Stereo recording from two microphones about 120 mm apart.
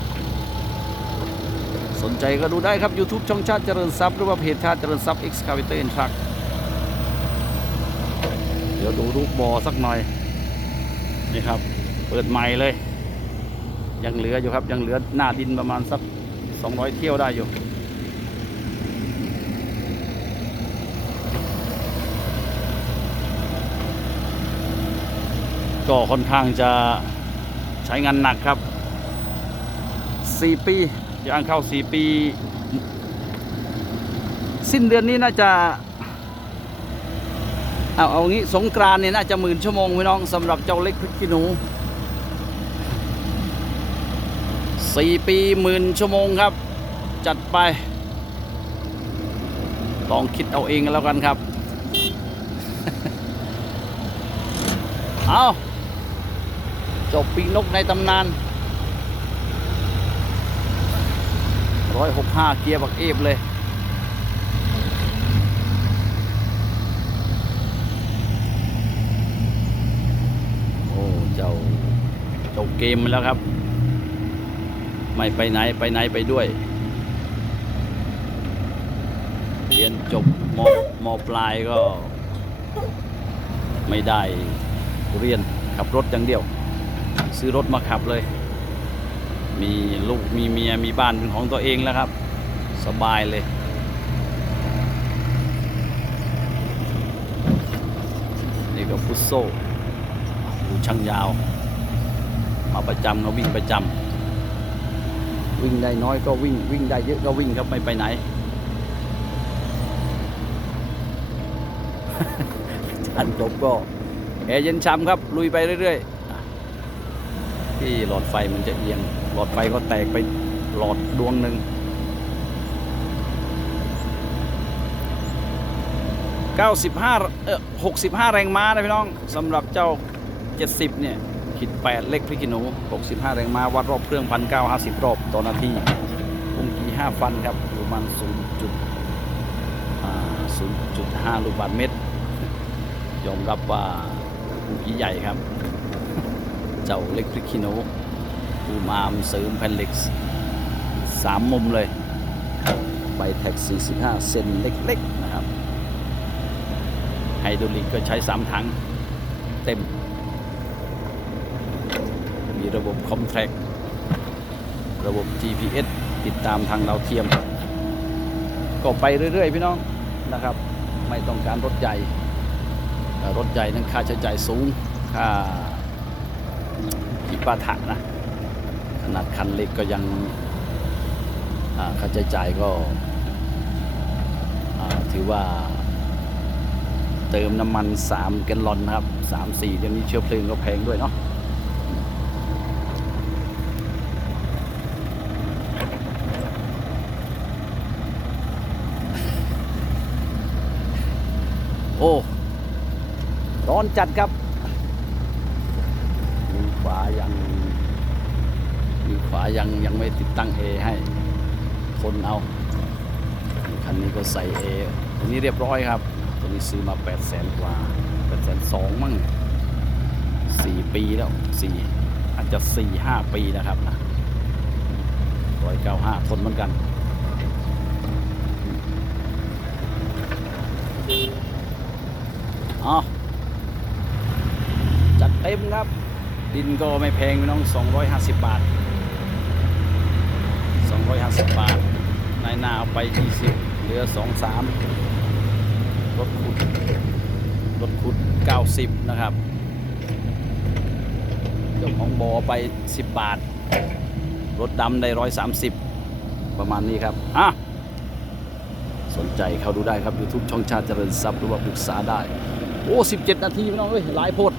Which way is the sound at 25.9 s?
Centre (ahead or behind).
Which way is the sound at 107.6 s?
10° right (ahead or behind).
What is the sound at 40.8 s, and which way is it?
Speech, 25° right (ahead or behind).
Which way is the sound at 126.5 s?
5° right (ahead or behind).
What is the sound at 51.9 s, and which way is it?
Vehicle, 20° right (ahead or behind).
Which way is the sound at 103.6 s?
5° left (ahead or behind).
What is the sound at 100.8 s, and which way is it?
Speech, centre (ahead or behind).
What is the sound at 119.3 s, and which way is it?
Speech, 15° right (ahead or behind).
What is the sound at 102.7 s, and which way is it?
Speech, 15° left (ahead or behind).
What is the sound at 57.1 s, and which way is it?
Speech, 10° right (ahead or behind).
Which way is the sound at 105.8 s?
30° right (ahead or behind).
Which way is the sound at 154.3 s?
30° right (ahead or behind).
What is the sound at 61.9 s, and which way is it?
Speech, 15° right (ahead or behind).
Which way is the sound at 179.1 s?
5° left (ahead or behind).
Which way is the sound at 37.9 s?
10° left (ahead or behind).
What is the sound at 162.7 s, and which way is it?
Speech, centre (ahead or behind).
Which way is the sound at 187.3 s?
5° right (ahead or behind).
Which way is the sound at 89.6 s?
5° right (ahead or behind).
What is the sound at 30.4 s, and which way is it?
Speech, 25° right (ahead or behind).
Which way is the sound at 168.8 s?
10° right (ahead or behind).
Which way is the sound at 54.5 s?
50° left (ahead or behind).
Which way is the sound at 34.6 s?
10° left (ahead or behind).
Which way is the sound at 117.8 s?
5° left (ahead or behind).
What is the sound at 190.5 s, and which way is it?
Speech, 10° left (ahead or behind).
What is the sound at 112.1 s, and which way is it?
Speech, 15° right (ahead or behind).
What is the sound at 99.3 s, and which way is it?
Speech, 5° right (ahead or behind).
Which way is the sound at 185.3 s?
5° left (ahead or behind).